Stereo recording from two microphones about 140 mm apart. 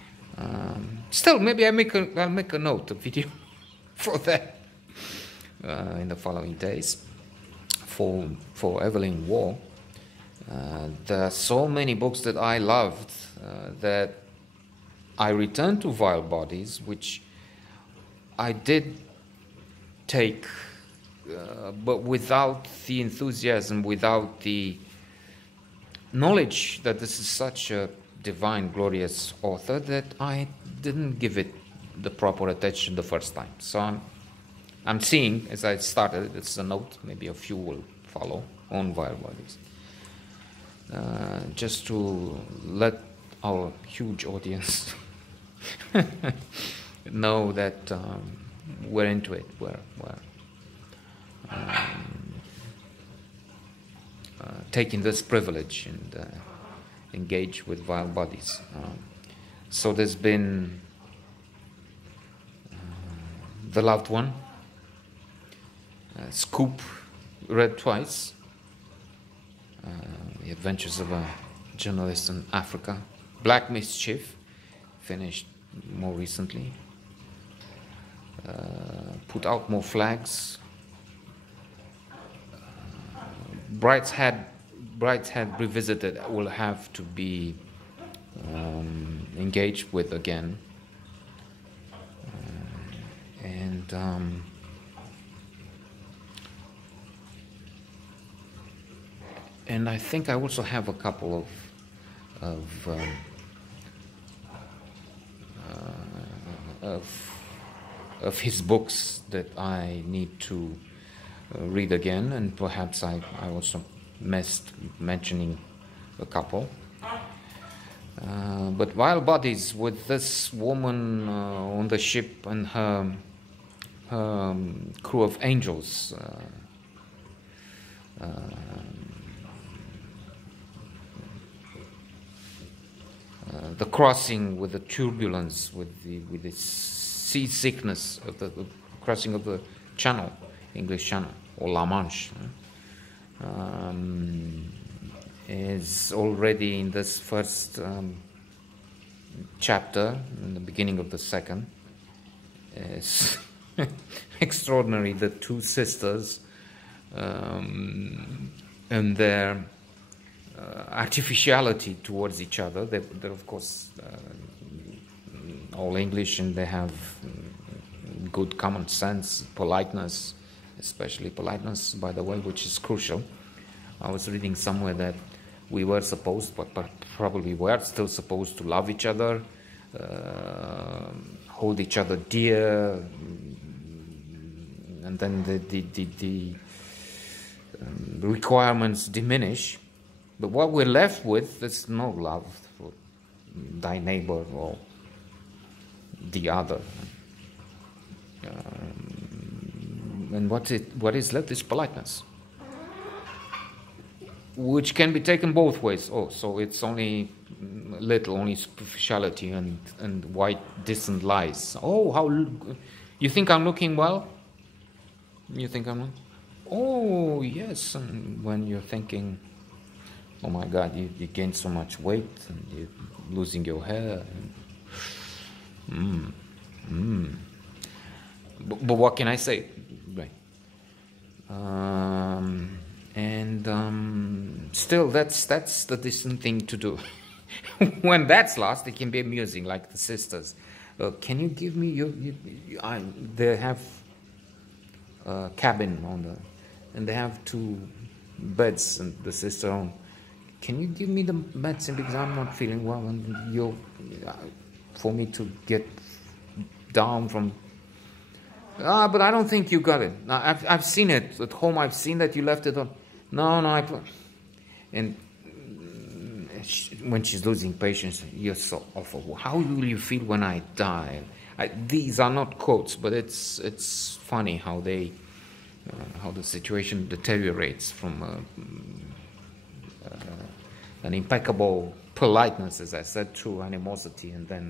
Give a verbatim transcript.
Um, still, maybe I make a, I'll make a note, a video for that uh, in the following days. For for Evelyn Waugh, uh, there are so many books that I loved uh, that I returned to Vile Bodies, which I did take, uh, but without the enthusiasm, without the knowledge that this is such a divine, glorious author, that I didn't give it the proper attention the first time. So I'm, I'm seeing, as I started, it's a note, maybe a few will follow on Vile Bodies. Uh, just to let our huge audience know that um, we're into it, we're, we're um, uh, taking this privilege and uh, engage with Vile Bodies. Um, so there's been uh, The Loved One, uh, Scoop, read twice, uh, The Adventures of a Journalist in Africa, Black Mischief, finished more recently, uh, Put Out More Flags, uh, Brideshead, Brideshead Revisited will have to be um, engaged with again, uh, and um, and I think I also have a couple of of um, uh, of of his books that I need to uh, read again, and perhaps I, I also missed mentioning a couple. Uh, but Vile Bodies, with this woman uh, on the ship and her, her um, crew of angels, uh, uh, uh, the crossing with the turbulence, with the with the seasickness of the, the crossing of the Channel, English Channel, or La Manche, um, is already in this first um, chapter, in the beginning of the second. It's extraordinary, the two sisters um, and their uh, artificiality towards each other. They, they're of course uh, all English, and they have good common sense, politeness, especially politeness, by the way, which is crucial. I was reading somewhere that we were supposed, but probably were still supposed to love each other, uh, hold each other dear, and then the, the, the, the um, requirements diminish. But what we're left with is no love for thy neighbor or the other. Um, and what, it, what is left is politeness, which can be taken both ways. Oh, so it's only little, only superficiality and, and white, distant lies. Oh, how you think I'm looking well? You think I'm... Oh, yes. And when you're thinking, oh my God, you, you gained so much weight and you're losing your hair. And, mm, mm. But, but what can I say? Right. Um... And um, still, that's that's the decent thing to do. When that's lost, it can be amusing, like the sisters. Uh, can you give me your? You, you, I, they have a cabin on the, and they have two beds, and the sister on. Can you give me the medicine because I'm not feeling well, and you, uh, for me to get down from. Ah, but I don't think you got it. I've I've seen it at home. I've seen that you left it on. No, no, I. And she, when she's losing patience, you're so awful. How will you feel when I die? I, these are not quotes, but it's it's funny how they uh, how the situation deteriorates from uh, uh, an impeccable politeness, as I said, to animosity, and then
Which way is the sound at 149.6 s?
10° left (ahead or behind).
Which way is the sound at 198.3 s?
5° left (ahead or behind).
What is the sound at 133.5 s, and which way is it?
A man's voice, 10° left (ahead or behind).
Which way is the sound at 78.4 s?
Centre (ahead or behind).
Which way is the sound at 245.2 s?
15° left (ahead or behind).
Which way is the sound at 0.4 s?
Centre (ahead or behind).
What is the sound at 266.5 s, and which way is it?
Speech, 15° left (ahead or behind).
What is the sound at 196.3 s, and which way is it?
Speech, 15° left (ahead or behind).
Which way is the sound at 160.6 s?
15° left (ahead or behind).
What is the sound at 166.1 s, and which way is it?
Speech, 15° left (ahead or behind).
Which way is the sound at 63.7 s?
Centre (ahead or behind).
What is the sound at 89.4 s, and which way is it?
Speech, 5° left (ahead or behind).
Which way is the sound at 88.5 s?
10° left (ahead or behind).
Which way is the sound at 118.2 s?
Centre (ahead or behind).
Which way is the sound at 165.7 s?
10° left (ahead or behind).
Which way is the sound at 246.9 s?
15° left (ahead or behind).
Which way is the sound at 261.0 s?
15° left (ahead or behind).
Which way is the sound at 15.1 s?
Centre (ahead or behind).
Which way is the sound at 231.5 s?
10° left (ahead or behind).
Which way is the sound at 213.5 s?
5° left (ahead or behind).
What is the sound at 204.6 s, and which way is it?
Speech, centre (ahead or behind).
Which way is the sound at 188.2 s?
15° left (ahead or behind).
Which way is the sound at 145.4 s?
10° left (ahead or behind).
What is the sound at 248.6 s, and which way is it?
Speech, 20° left (ahead or behind).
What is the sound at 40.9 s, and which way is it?
Speech, 5° right (ahead or behind).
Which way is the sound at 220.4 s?
5° left (ahead or behind).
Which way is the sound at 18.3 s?
Centre (ahead or behind).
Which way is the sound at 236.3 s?
Centre (ahead or behind).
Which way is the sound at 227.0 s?
5° left (ahead or behind).